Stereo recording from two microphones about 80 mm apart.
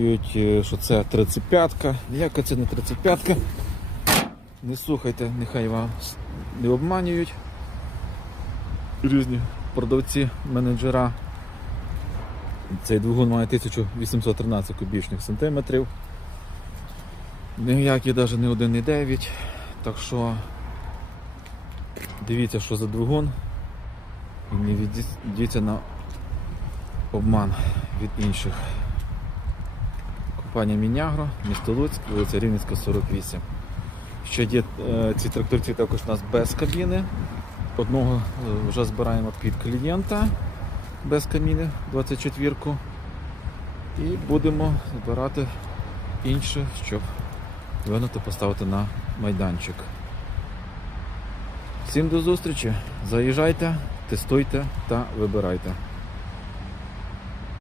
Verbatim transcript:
Що це тридцять п'ятка, ніяка це не тридцять п'ятка. Не слухайте, нехай вам не обманюють різні продавці, менеджера. Цей двигун має тисячу вісімсот тринадцять кубічних сантиметрів. Ніякий навіть не один і дев'ять. Так що дивіться, що за двигун. І не ведіться на обман від інших. Компанія Мінягро, місто Луцьк, вулиця Рівненська, сорок вісім. Ще є е, ці тракторці також у нас без кабіни. Одного вже збираємо під клієнта без кабіни, двадцять четвірку. І будемо збирати інші, щоб винути поставити на майданчик. Всім до зустрічі! Заїжджайте, тестуйте та вибирайте.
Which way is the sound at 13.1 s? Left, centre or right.
Left.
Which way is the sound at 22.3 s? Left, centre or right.
Left.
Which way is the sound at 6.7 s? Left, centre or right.
Left.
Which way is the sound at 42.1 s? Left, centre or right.
Left.